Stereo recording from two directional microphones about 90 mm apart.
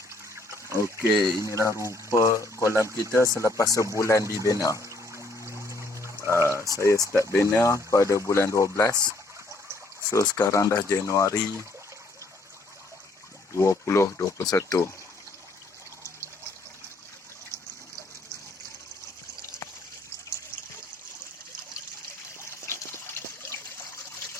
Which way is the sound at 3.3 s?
35° left (ahead or behind).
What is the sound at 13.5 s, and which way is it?
Speech, 35° left (ahead or behind).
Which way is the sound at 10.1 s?
30° left (ahead or behind).